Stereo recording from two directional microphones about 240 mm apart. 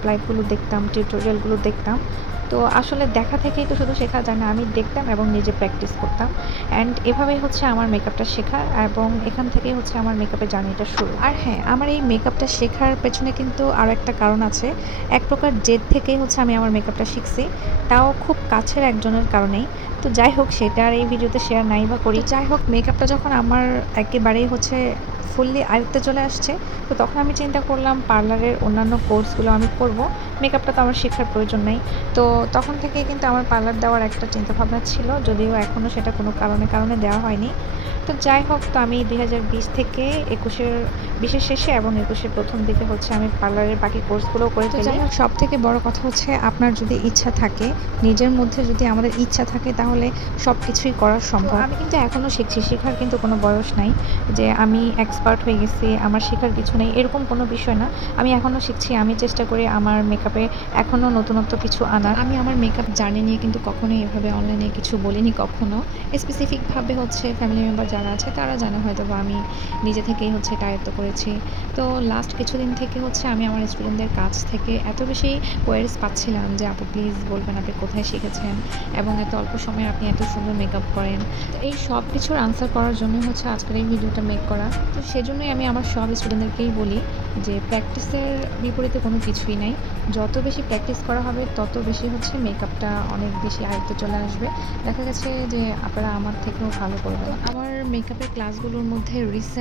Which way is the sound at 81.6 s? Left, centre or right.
Right.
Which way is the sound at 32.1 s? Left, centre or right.
Right.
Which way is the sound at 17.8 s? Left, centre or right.
Right.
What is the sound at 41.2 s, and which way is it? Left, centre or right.
A woman's voice, right.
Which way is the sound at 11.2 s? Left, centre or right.
Right.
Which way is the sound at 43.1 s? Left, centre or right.
Right.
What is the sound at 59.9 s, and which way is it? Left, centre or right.
Speech, right.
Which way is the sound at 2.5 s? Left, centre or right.
Right.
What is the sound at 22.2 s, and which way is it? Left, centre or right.
A woman's voice, right.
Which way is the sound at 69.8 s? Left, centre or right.
Right.